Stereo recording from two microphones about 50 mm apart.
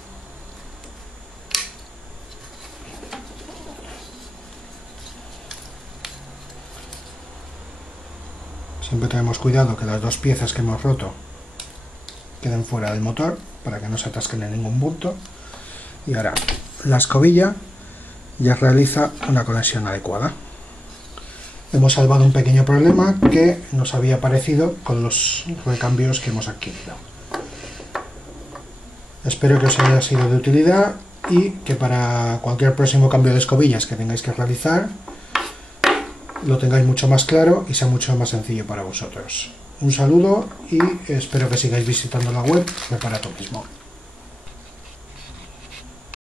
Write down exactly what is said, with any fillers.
Siempre tenemos cuidado que las dos piezas que hemos roto queden fuera del motor para que no se atasquen en ningún punto. Y ahora la escobilla ya realiza una conexión adecuada. Hemos salvado un pequeño problema que nos había aparecido con los recambios que hemos adquirido. Espero que os haya sido de utilidad y que para cualquier próximo cambio de escobillas que tengáis que realizar lo tengáis mucho más claro y sea mucho más sencillo para vosotros. Un saludo y espero que sigáis visitando la web Repara tú mismo.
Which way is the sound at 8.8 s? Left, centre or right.
Left.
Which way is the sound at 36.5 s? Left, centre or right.
Left.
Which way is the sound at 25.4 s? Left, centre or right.
Centre.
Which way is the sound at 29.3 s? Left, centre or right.
Centre.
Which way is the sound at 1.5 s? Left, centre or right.
Centre.